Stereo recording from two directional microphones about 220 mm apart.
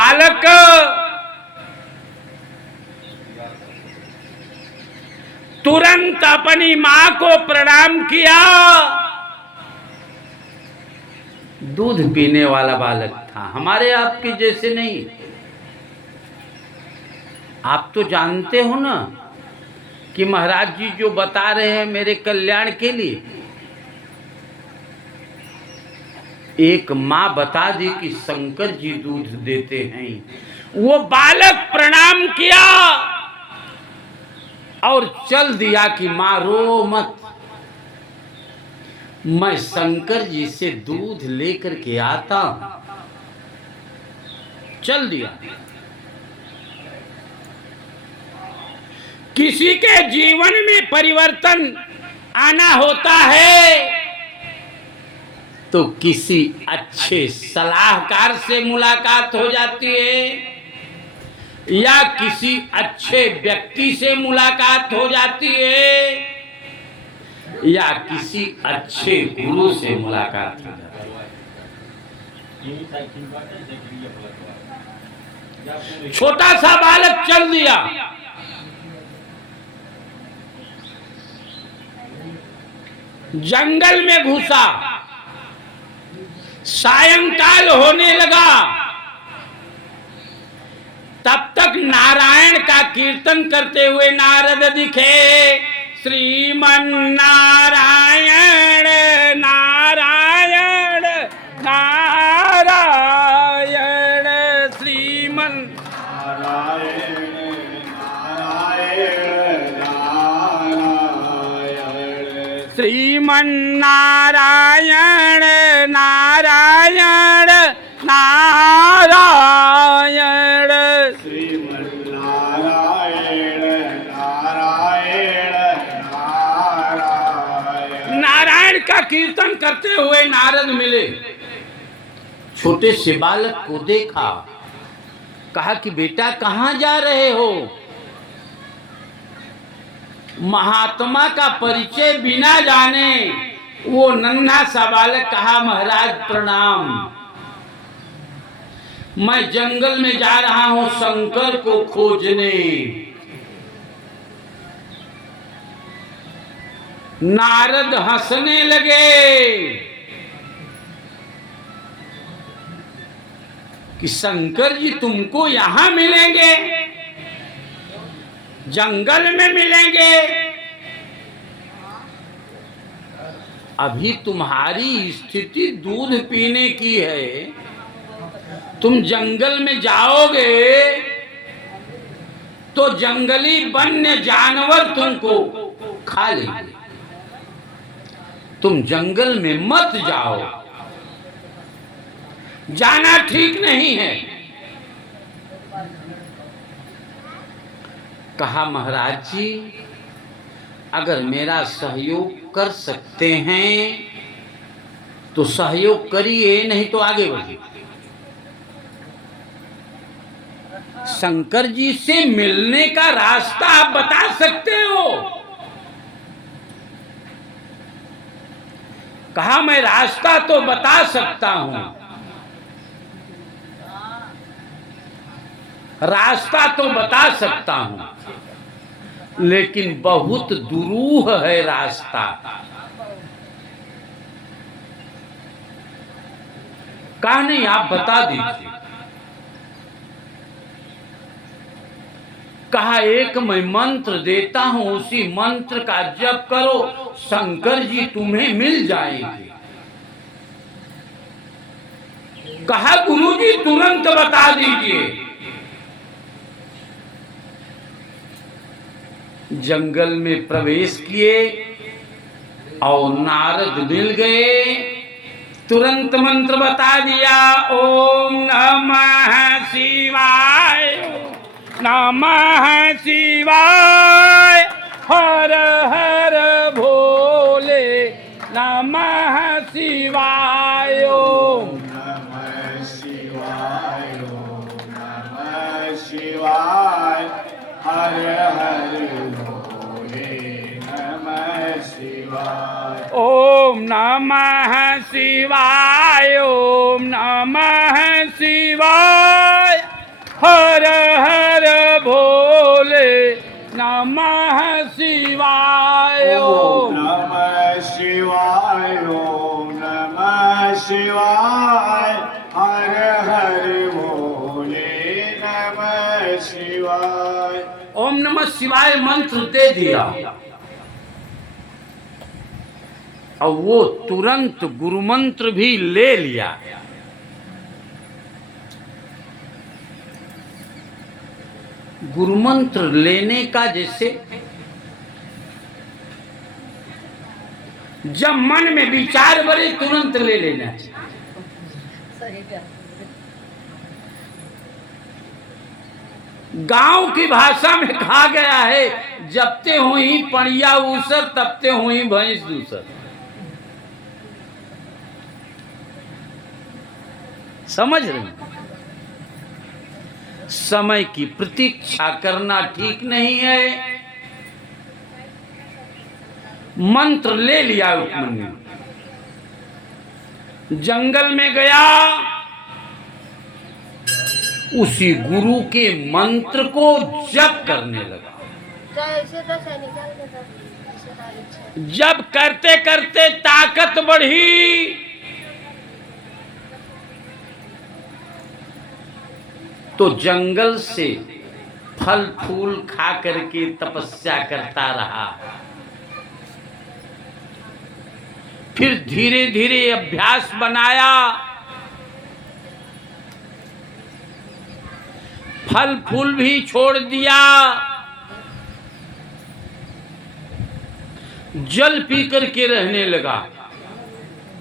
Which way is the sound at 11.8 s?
10° right (ahead or behind).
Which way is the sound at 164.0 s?
20° left (ahead or behind).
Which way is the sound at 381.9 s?
Centre (ahead or behind).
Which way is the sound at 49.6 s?
15° left (ahead or behind).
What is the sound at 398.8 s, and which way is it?
Speech, centre (ahead or behind).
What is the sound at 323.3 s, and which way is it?
A man's voice, 15° right (ahead or behind).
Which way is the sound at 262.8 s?
15° left (ahead or behind).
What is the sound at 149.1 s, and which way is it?
A man's voice, 20° left (ahead or behind).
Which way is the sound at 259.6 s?
10° left (ahead or behind).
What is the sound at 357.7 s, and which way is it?
A man's voice, 5° left (ahead or behind).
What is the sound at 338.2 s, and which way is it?
A man's voice, 15° left (ahead or behind).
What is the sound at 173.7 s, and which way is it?
A man's voice, 20° left (ahead or behind).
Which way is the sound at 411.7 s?
5° left (ahead or behind).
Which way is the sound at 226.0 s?
15° left (ahead or behind).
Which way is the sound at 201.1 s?
15° left (ahead or behind).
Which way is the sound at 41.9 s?
25° left (ahead or behind).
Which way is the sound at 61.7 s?
25° left (ahead or behind).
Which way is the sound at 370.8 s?
10° left (ahead or behind).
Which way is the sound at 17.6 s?
10° right (ahead or behind).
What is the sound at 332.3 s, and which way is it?
A man's voice, 10° left (ahead or behind).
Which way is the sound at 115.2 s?
10° right (ahead or behind).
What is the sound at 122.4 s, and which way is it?
Music, 45° left (ahead or behind).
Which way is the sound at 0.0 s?
5° right (ahead or behind).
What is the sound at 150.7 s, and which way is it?
Speech, centre (ahead or behind).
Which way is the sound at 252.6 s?
15° left (ahead or behind).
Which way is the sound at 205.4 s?
20° left (ahead or behind).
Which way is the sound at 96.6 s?
20° left (ahead or behind).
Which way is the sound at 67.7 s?
25° left (ahead or behind).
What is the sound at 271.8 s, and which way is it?
Male singing, 5° right (ahead or behind).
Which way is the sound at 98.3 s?
20° left (ahead or behind).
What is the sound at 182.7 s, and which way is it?
A man's voice, 20° left (ahead or behind).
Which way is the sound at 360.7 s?
5° left (ahead or behind).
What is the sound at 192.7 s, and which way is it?
Speech, 15° left (ahead or behind).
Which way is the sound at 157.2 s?
15° left (ahead or behind).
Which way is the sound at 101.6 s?
5° right (ahead or behind).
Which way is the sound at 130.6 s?
20° left (ahead or behind).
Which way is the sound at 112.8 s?
10° right (ahead or behind).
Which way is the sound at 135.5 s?
15° left (ahead or behind).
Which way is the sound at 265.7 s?
15° left (ahead or behind).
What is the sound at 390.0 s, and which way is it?
Speech, 10° left (ahead or behind).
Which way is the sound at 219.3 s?
15° left (ahead or behind).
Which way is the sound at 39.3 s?
20° left (ahead or behind).